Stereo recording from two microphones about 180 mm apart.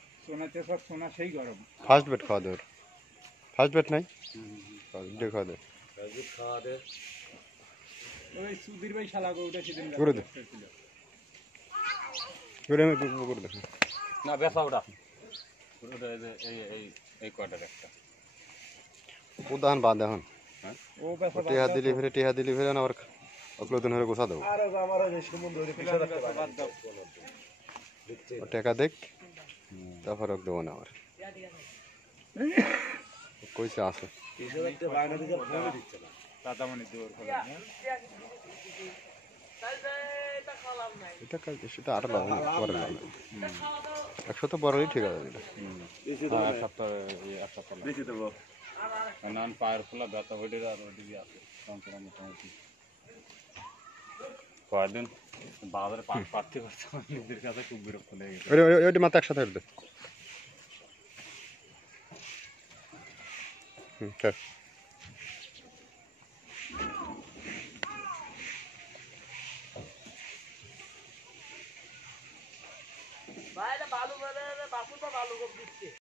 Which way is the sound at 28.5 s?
Centre (ahead or behind).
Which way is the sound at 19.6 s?
5° left (ahead or behind).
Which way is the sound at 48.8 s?
50° right (ahead or behind).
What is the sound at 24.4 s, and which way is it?
A man's voice, 40° left (ahead or behind).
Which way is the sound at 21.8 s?
5° left (ahead or behind).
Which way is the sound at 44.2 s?
5° left (ahead or behind).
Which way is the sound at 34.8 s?
70° left (ahead or behind).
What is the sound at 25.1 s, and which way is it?
Speech, 55° left (ahead or behind).